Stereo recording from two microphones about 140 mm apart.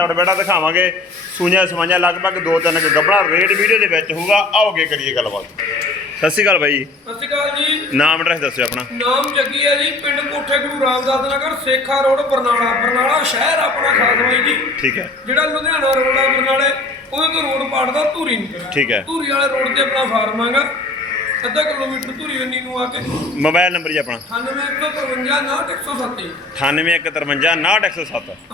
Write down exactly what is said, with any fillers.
ਹੁਣ ਬੇਟਾ ਦਿਖਾਵਾਂਗੇ ਸੂਈਆਂ ਸਮਾਈਆਂ ਲਗਭਗ ਦੋ ਤਿੰਨ ਗੱਭਣਾ ਰੇਟ ਵੀਡੀਓ ਦੇ ਵਿੱਚ ਹੋਊਗਾ। ਆਓਗੇ ਕਰੀਏ ਗੱਲਬਾਤ। ਸਤਿ ਸ਼੍ਰੀ ਅਕਾਲ ਬਾਈ। ਸਤਿ ਸ਼੍ਰੀ ਅਕਾਲ ਜੀ। ਨਾਮ ਐਡਰੈਸ ਦੱਸਿਓ ਆਪਣਾ। ਨਾਮ ਜੱਗੀ ਹੈ ਜੀ, ਪਿੰਡ ਕੋਠੇ ਗੁਰੂ ਰਾਮਦਾਸ ਨਗਰ, ਸੇਖਾ ਰੋਡ, ਬਰਨਾਲਾ। ਬਰਨਾਲਾ ਸ਼ਹਿਰ ਆਪਣਾ ਖਾਸ ਬਾਈ ਜੀ। ਠੀਕ ਹੈ। ਜਿਹੜਾ ਲੁਧਿਆਣਾ ਰੋਡ ਆ ਬਰਨਾਲੇ, ਉਹਦੇ ਤੋਂ ਰੋਡ ਪਾੜਦਾ ਧੂਰੀ ਨੂੰ। ਠੀਕ ਹੈ। ਧੂਰੀ ਵਾਲੇ ਰੋਡ ਤੇ ਆਪਣਾ ਫਾਰਮ ਹੈਗਾ, ਅੱਧਾ ਕਿਲੋਮੀਟਰ ਧੂਰੀ ਵੰਨੀ ਨੂੰ ਆ ਕੇ। ਮੋਬਾਈਲ ਨੰਬਰ ਜੀ ਆਪਣਾ ਅਠਾਨਵੇਂ ਇੱਕ ਸੌ ਤਰਵੰਜਾ ਉਨਾਹਠ ਇੱਕ ਸੌ ਸੱਤ। ਅਠਾਨਵੇਂ ਇੱਕ ਤਰਵੰਜਾ ਉਨਾਹਠ ਇੱਕ ਸੌ ਸੱਤ।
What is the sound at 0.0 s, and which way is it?
A man's voice, 25° right (ahead or behind).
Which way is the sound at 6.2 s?
10° right (ahead or behind).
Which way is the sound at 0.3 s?
15° right (ahead or behind).